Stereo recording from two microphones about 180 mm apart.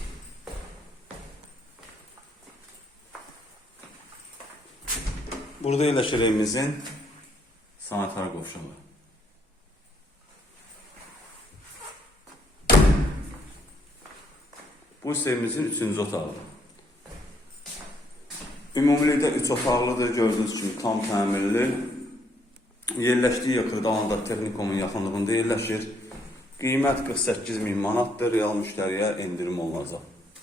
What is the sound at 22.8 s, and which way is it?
A man's voice, 15° left (ahead or behind).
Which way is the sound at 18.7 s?
20° left (ahead or behind).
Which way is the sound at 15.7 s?
10° left (ahead or behind).